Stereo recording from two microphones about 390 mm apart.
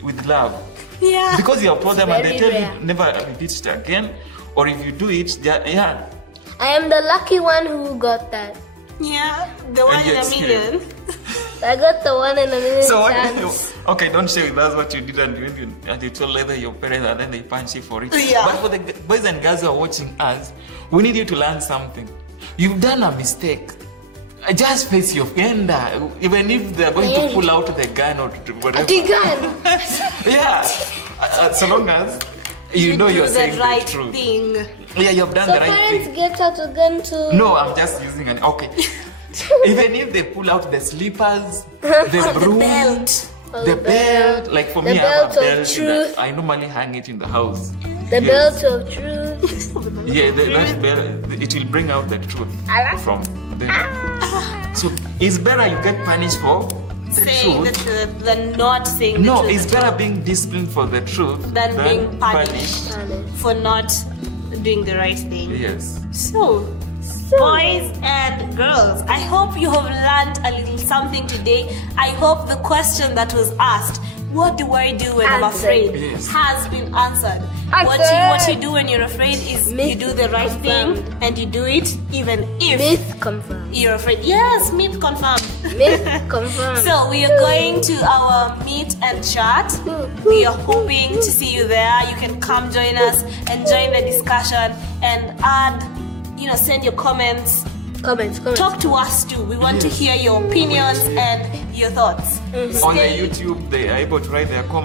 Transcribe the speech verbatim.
with love. Yeah. Because you approach them and they tell rare. you never repeat it again, or if you do it, yeah. I am the lucky one who got that. Yeah, the one in a million. I got the one in a million so chance. What, okay, don't say that's what you did and you, and you told later your parents and then they punch you for it. Yeah. But for the boys and girls who are watching us, we need you to learn something. You've done a mistake. Just face your offender, even if they're going yeah. to pull out the gun or whatever. The gun. Yeah, uh, so long as you, you know you're saying the right the truth. Thing. Yeah, you've done so the right thing. So parents get out a gun too. No, I'm just using an okay. Even if they pull out the slippers, the broom, the belt, the, the belt. Like for the me, I have a belt. That I normally hang it in the house. The yes. belt of truth. Yeah, the, that belt. It will bring out the truth from. So it's better you get punished for the saying truth the truth than not saying the no, truth. No, it's better being disciplined for the truth than, than being punished, punished for not doing the right thing. Yes. So, so, boys and girls, I hope you have learned a little something today. I hope the question that was asked, what do I do when Answer. I'm afraid, yes. has been answered. What you, what you do when you're afraid is myth you do the right confirmed. thing and you do it even if myth confirmed. You're afraid. Yes, myth confirmed. Myth confirmed. So we are going to our meet and chat. We are hoping to see you there. You can come join us and join the discussion and add, you know, send your comments. Comments, comments. Talk to us too. We want yes. to hear your opinions and your thoughts. Mm-hmm. On the YouTube, they are able to write their comments.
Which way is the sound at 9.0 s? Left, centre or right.
Left.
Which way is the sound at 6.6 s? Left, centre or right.
Centre.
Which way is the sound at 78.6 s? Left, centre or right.
Left.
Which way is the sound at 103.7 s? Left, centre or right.
Right.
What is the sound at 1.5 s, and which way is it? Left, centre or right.
Speech, right.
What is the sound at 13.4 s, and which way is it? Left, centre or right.
Speech, right.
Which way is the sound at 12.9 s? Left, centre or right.
Right.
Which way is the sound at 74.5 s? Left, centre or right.
Left.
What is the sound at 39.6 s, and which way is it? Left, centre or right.
A man's voice, right.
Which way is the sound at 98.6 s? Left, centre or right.
Left.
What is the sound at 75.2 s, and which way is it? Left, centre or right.
Speech, left.